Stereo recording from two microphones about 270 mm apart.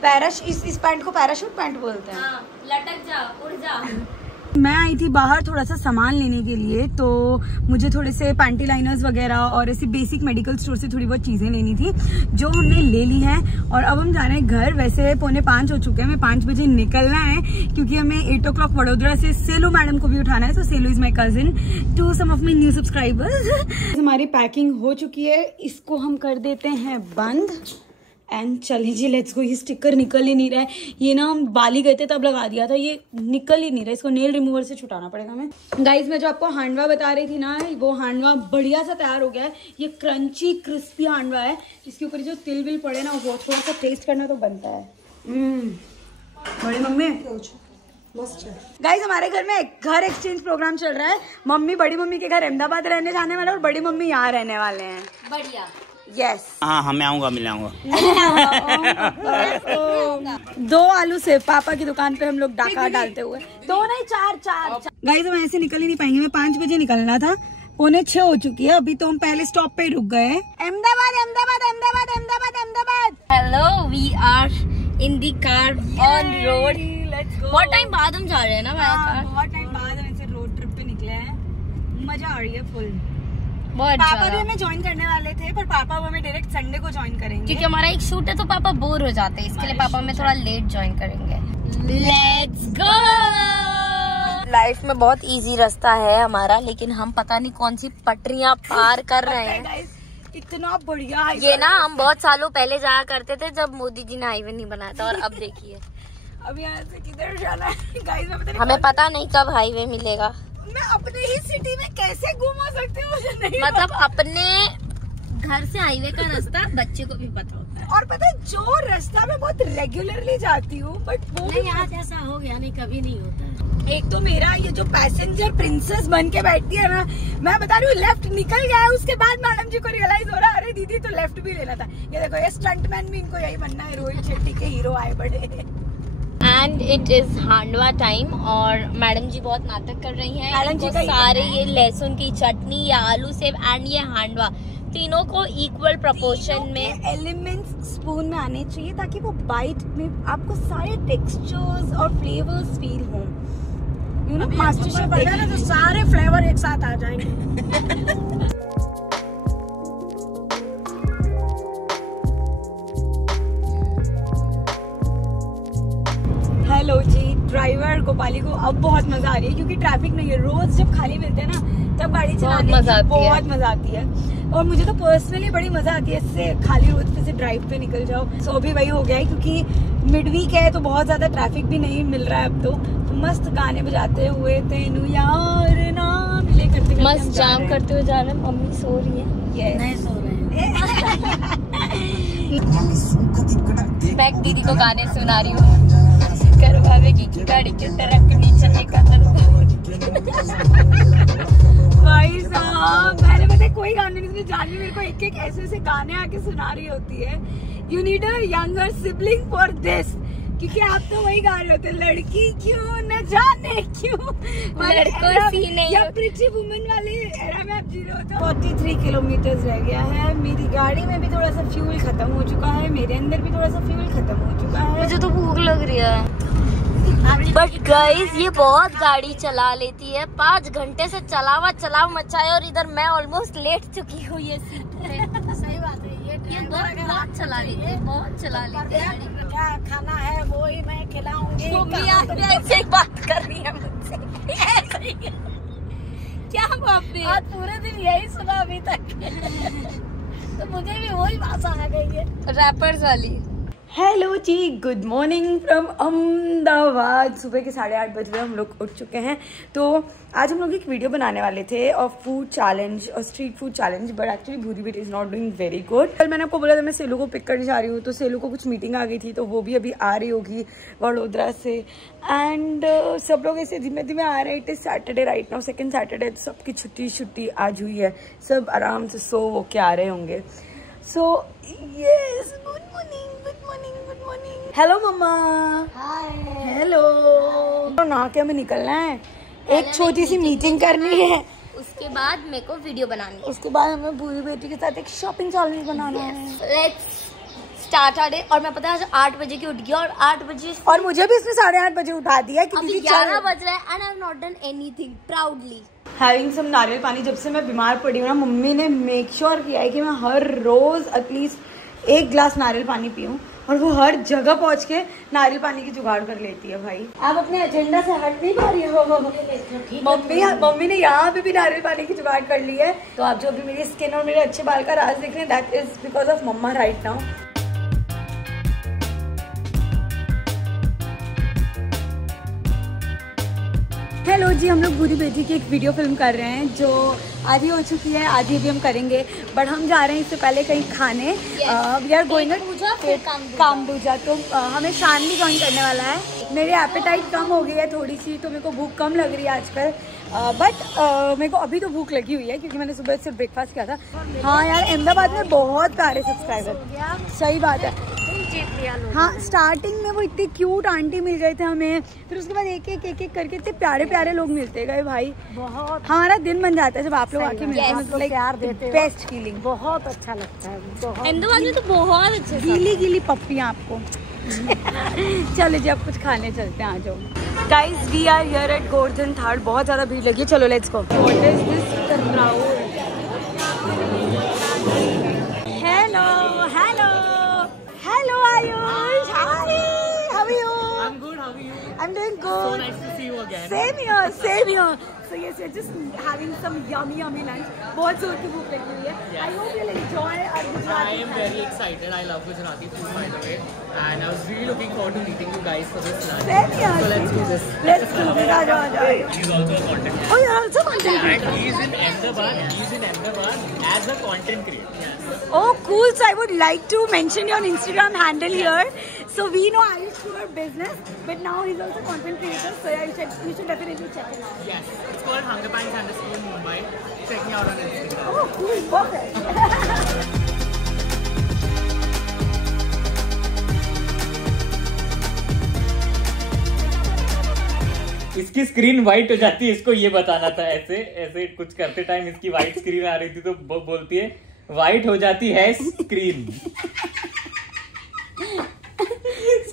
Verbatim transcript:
पैराश इस इस पैंट को पैराशूट पैंट बोलते हैं। हाँ, लटक जा, उड़ जा। मैं आई थी बाहर थोड़ा सा सामान लेने के लिए, तो मुझे थोड़े से पैंटी लाइनर्स वगैरह और ऐसी बेसिक मेडिकल स्टोर से थोड़ी बहुत चीज़ें लेनी थी, जो हमने ले ली है। और अब हम जा रहे हैं घर। वैसे पौने पाँच हो चुके हैं, हमें पाँच बजे निकलना है क्योंकि हमें एट ओ क्लॉक वडोदरा से सेलू मैडम को भी उठाना है। सो Selu is my cousin to some of my new subscribers. हमारी पैकिंग हो चुकी है, इसको हम कर देते हैं बंद एंड चलिए जी लेट्स गो। ये स्टिकर निकल ही नहीं रहा है, ये ना हम बाली गए थे तब लगा दिया था, ये निकल ही नहीं रहा, इसको नेल रिमूवर से छुटाना पड़ेगा हमें। गाइज मैं जो आपको हांडवा बता रही थी ना, वो हांडवा बढ़िया सा तैयार हो गया है। ये क्रंची क्रिस्पी हांडवा है, इसके ऊपर जो तिल विल पड़े ना वो थोड़ा सा टेस्ट करना तो बनता है। बड़ी मम्मी गाइज हमारे घर में घर एक्सचेंज प्रोग्राम चल रहा है। मम्मी बड़ी मम्मी के घर अहमदाबाद रहने जाने वाले और बड़ी मम्मी यहाँ रहने वाले हैं। बढ़िया। यस हाँ हाँ मैं आऊंगा, मिल आऊंगा। दो आलू से पापा की दुकान पे हम लोग डाका डालते हुए, दो नहीं चार चार, चार। गाइस हम ऐसे निकल ही नहीं पाएंगे, मैं पाँच बजे निकलना था, पौने छह हो चुकी है, अभी तो हम पहले स्टॉप पे रुक गए। Ahmedabad Ahmedabad Ahmedabad Ahmedabad Ahmedabad. Hello we are in the car on road. बहुत टाइम बाद हम जा रहे हैं ना, बहुत टाइम बाद हम ऐसे रोड ट्रिप पे निकले हैं, मजा आ रही है फुल। पापा भी हमें ज्वाइन करने वाले थे, पर पापा हमें डायरेक्ट संडे को ज्वाइन करेंगे क्योंकि हमारा एक शूट है, तो पापा बोर हो जाते हैं, इसके लिए पापा हमें थोड़ा लेट ज्वाइन करेंगे। Let's go. लाइफ में बहुत इजी रास्ता है हमारा, लेकिन हम पता नहीं कौन सी पटरियां पार कर रहे हैं। इतना बढ़िया ये ना, हम बहुत सालों पहले जाया करते थे जब मोदी जी ने हाईवे नहीं बनाया था, और अब देखिए अब यहाँ से किधर जाना है गाइस, हमें पता नहीं कब हाईवे मिलेगा। मैं अपने ही सिटी में कैसे घूम सकती हूँ, मुझे नहीं मतलब अपने घर से हाईवे का रास्ता बच्चे को भी पता होता है। और पता है जो रास्ता मैं बहुत रेगुलरली जाती हूँ, बट वो नहीं आज ऐसा हो गया, नहीं कभी नहीं होता। एक तो मेरा ये जो पैसेंजर प्रिंसेस बन के बैठती है ना, मैं बता रही हूँ लेफ्ट निकल गया है, उसके बाद मैडम जी को रियलाइज हो रहा है अरे दीदी तो लेफ्ट भी लेना था। ये देखो ये स्टंटमैन भी इनको यही बनना है, रोहित शेट्टी के हीरो आए बड़े। And it is handvo time और मैडम जी बहुत नाटक कर रही हैं। मैडम जी को सारे ये लहसुन की चटनी, ये आलू सेव एंड ये हांडवा, तीनों को इक्वल प्रोपोर्शन में एलिमेंट्स स्पून में आने चाहिए ताकि वो बाइट में आपको सारे टेक्सचर्स और फ्लेवर्स फील हो। यू नो मास्टर शेफ बनेगा ना तो सारे फ्लेवर एक साथ आ जाएंगे। हेलो जी, ड्राइवर गोपाली को अब बहुत मजा आ रही है क्योंकि ट्रैफिक नहीं है। रोज जब खाली मिलते हैं ना तब गाड़ी चलाने में बहुत मजा आती है, और मुझे तो पर्सनली बड़ी मजा आती है इससे, खाली रोड पे से ड्राइव पे निकल जाओ। सो अभी वही हो गया है क्योंकि मिड वीक है तो बहुत ज्यादा ट्रैफिक भी नहीं मिल रहा है अब तो, तो मस्त गाने बजाते हुए तेनू यार ना मिले करते करते मस्त जाम करते हुए जा रहे हैं। मम्मी सो रही है, नहीं सो रहे हैं। बैक दीदी को गाने सुना रही हूँ, करवावेगी की गाड़ी के तरफ नीचे एक भाई साहब, मैंने पता कोई गाने नहीं सुने, जानवी मेरे को एक एक ऐसे ऐसे गाने आके सुना रही होती है। You need a younger sibling for this, क्योंकि आप तो वही गा रहे होते लड़की क्यों न जाने क्यों, या प्रिटी वुमन वाले एरा में आप जी रहे हो। तैंतालीस किलोमीटर रह गया है, मेरी गाड़ी में भी थोड़ा सा फ्यूल खत्म हो चुका है, मेरे अंदर भी थोड़ा सा फ्यूल खत्म हो चुका है। मुझे तो भूख लग रही है। बट गाइस ये बहुत गाड़ी चला लेती है, पाँच घंटे से चलावा चलाव मचा है और इधर मैं ऑलमोस्ट लेट चुकी ये सीट पे सही बात है। ये ये बहुत बहुत चला लेते हैं, बहुत चला लेते हैं। क्या खाना है वो ही मैं खिलाऊंगी। ऐसे ही बात कर रही है मुझसे। क्या बाप आज पूरे दिन यही सुना अभी तक। तो मुझे भी वही भाषा आ गई है, रैपर्स वाली। Hello ji, good morning from Ahmedabad. सुबह के साढ़े आठ बज रहे हम लोग उठ चुके हैं। तो आज हम लोग एक वीडियो बनाने वाले थे और फूड चैलेंज और street food challenge, but actually भूरी बेटी is not doing very good. कल मैंने आपको बोला था मैं सेलू को पिक करने जा रही हूँ, तो सेलू को कुछ मीटिंग आ गई थी, तो वो भी अभी आ रही होगी वडोदरा से। एंड uh, सब लोग ऐसे धीमे धीमे आ रहे हैं। It is Saturday right now, second Saturday, सबकी छुट्टी छुट्टी आज हुई है, सब आराम से सो वो के आ रहे होंगे। So yes, good morning, good morning, good morning. Hello मम्मा। हाय। हेलो। तो नहा के हमें निकलना है, एक छोटी सी मीटिंग करनी है, उसके बाद मेरे को वीडियो बनानी है, उसके बाद हमें पूरी बेटी के साथ एक शॉपिंग चैलेंज बनाना है। Let's start our day. और मैं पता है आठ बजे की उठ गई और आठ बजे और मुझे भी इसने साढ़े आठ बजे उठा दिया कि अभी ग्यारह बज रहा है and I have not done anything proudly. Having some नारियल पानी। जब से मैं बीमार पड़ी हूँ ना, मम्मी ने मेक श्योर किया है कि मैं हर रोज एटलीस्ट एक गिलास नारियल पानी पीऊँ, और वो हर जगह पहुँच के नारियल पानी की जुगाड़ कर लेती है। भाई आप अपने एजेंडा से हट नहीं पा रही हो। मम्मी मम्मी ने यहाँ पे भी नारियल पानी की जुगाड़ कर ली है। तो आप जो भी मेरी स्किन और मेरे अच्छे बाल का राज देख रहे हैं, that is because of mamma right now. Hello जी, हम लोग बूढ़ी बेटी की एक वीडियो फिल्म कर रहे हैं जो आधी हो चुकी है, आधी भी हम करेंगे, बट हम जा रहे हैं इससे पहले कहीं खाने। We are going कामबूजा। तो uh, हमें शानवी ज्वाइन करने वाला है। मेरी एपेटाइट कम हो गई है थोड़ी सी, तो मेरे को भूख कम लग रही है आजकल, बट uh, uh, मेरे को अभी तो भूख लगी हुई है क्योंकि मैंने सुबह सिर्फ ब्रेकफास्ट किया था। हाँ यार, अहमदाबाद में बहुत प्यारे सब्सक्राइबर, सही बात है। हाँ, स्टार्टिंग में वो इतने क्यूट आंटी मिल गए थे हमें, फिर उसके बाद एक एक एक एक करके इतने प्यारे प्यारे लोग मिलते गए। भाई बहुत हमारा दिन बन जाता है जब आप लोग आके मिलते हैं, मतलब प्यार देते हैं, बेस्ट फीलिंग, बहुत अच्छा लगता है। अहमदाबाद में तो बहुत अच्छे गीली गीली पप्पियाँ आपको। चलो जी, अब कुछ खाने चलते हैं, आ जाओ। Guys, we are here eight Govardhan that. बहुत ज्यादा भीड़ लगी है, चलो let's go. What is this crowd? Hello hello hello Ayush, hi, how are you? I'm good, how are you? I'm doing good. So nice to see you again. Same here, same here. So yes, we're just having some yummy yummy lunch. बहुत जोर की भूख लगी हुई है। I hope you'll enjoy our Gujarati. I am very excited. I love Gujarati food, by the way, and I was really looking forward to meeting you guys for this lunch. Same here. So let's do this. Let's do this. Aa jao, aa jao. He's also a content creator. Oh, you're also a content creator. And he's in Ahmedabad. He's in Ahmedabad as a content creator. Yes. Oh, cool. So I would like to mention your Instagram handle here. So we know Ayush through her business, but now he's also a content creator. So yeah, you should, you should definitely check it out. Yes. It's called Hunger Pangs underscore Mumbai. Check me out on Instagram. Oh, cool. Perfect. इसकी screen white हो जाती है, इसको ये बताना था। ऐसे ऐसे कुछ करते टाइम इसकी वाइट स्क्रीन आ रही थी, तो वो बोलती है वाइट हो जाती है स्क्रीन।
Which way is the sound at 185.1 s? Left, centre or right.
Centre.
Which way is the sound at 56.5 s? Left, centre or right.
Centre.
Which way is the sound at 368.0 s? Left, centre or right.
Centre.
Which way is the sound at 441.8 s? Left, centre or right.
Centre.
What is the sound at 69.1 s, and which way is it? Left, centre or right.
Speech, left.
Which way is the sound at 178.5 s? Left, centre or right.
Centre.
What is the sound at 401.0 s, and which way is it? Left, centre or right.
Speech, centre.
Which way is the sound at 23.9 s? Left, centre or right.
Right.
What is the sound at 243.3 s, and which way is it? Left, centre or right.
Vehicle, centre.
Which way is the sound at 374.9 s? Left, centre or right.
Centre.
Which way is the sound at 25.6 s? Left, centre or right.
Centre.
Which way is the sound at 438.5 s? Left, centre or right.
Centre.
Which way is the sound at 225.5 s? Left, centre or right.
Centre.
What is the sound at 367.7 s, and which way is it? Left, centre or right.
A woman's voice, centre.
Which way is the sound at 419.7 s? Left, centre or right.
Left.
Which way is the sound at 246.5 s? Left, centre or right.
Centre.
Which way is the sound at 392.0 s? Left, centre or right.
Centre.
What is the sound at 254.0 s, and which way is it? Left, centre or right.
A woman's voice, centre.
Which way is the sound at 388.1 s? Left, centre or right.
Centre.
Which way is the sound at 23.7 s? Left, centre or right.
Centre.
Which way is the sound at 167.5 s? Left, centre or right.
Centre.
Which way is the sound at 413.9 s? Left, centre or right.
Centre.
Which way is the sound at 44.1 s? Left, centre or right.
Left.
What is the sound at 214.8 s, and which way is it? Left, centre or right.
Speech, right.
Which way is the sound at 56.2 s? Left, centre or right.
Centre.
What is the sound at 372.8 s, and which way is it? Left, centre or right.
Speech, centre.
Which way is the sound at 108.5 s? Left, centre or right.
Centre.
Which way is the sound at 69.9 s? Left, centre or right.
Centre.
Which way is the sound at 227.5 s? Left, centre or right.
Centre.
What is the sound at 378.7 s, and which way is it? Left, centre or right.
Speech, centre.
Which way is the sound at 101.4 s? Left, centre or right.
Centre.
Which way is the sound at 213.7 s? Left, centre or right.
Centre.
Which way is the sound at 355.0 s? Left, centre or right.
Centre.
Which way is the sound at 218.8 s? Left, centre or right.
Centre.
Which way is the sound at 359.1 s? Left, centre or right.
Centre.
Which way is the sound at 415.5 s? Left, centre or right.
Centre.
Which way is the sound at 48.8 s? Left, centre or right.
Centre.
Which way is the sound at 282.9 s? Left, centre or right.
Centre.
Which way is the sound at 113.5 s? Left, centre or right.
Centre.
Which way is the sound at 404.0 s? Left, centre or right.
Centre.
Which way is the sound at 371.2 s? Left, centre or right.
Right.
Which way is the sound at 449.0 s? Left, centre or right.
Centre.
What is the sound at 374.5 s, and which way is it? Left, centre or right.
Speech, centre.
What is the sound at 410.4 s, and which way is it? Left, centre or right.
Speech, centre.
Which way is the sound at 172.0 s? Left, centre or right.
Centre.